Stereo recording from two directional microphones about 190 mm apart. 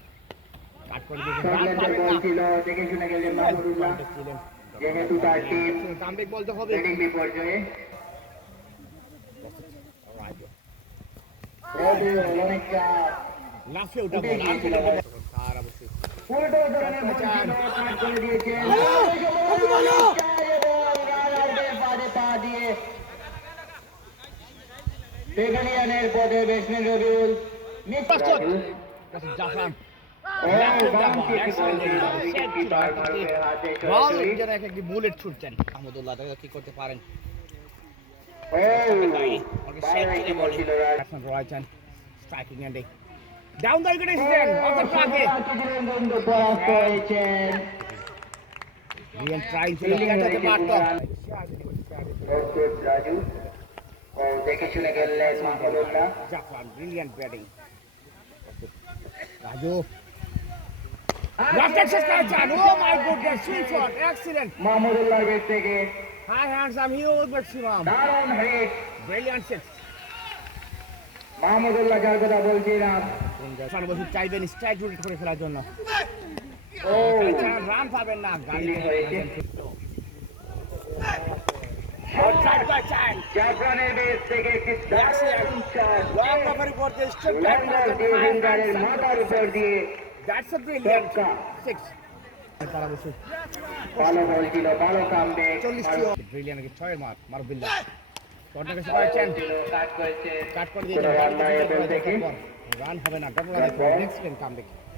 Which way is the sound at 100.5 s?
40° right (ahead or behind).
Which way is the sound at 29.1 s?
55° right (ahead or behind).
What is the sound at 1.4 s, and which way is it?
Speech, 55° right (ahead or behind).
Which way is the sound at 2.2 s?
60° right (ahead or behind).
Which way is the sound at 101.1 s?
60° right (ahead or behind).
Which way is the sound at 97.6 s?
Centre (ahead or behind).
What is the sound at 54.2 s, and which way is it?
Speech, 55° right (ahead or behind).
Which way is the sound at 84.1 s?
70° right (ahead or behind).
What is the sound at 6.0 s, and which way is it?
Speech, 45° right (ahead or behind).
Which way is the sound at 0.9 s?
45° right (ahead or behind).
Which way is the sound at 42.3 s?
50° right (ahead or behind).